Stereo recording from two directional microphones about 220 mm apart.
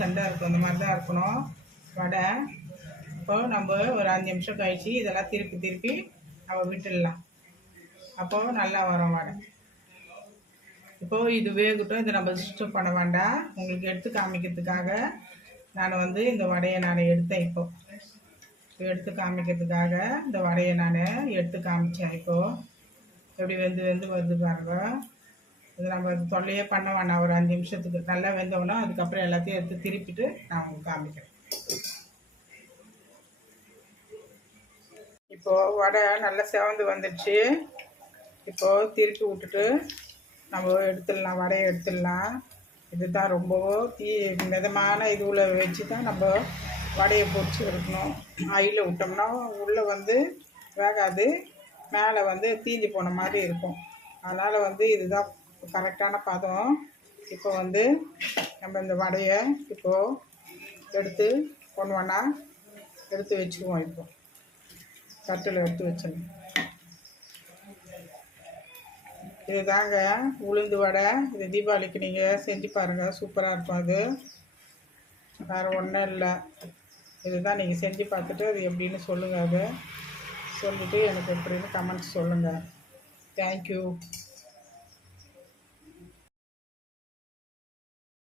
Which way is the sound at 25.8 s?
35° right (ahead or behind).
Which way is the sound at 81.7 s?
20° left (ahead or behind).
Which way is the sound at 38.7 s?
15° left (ahead or behind).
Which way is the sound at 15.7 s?
35° right (ahead or behind).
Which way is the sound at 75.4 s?
20° left (ahead or behind).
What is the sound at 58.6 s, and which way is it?
Speech, 20° left (ahead or behind).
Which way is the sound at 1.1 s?
30° right (ahead or behind).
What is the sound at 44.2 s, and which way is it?
Speech, 20° left (ahead or behind).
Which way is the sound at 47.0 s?
20° left (ahead or behind).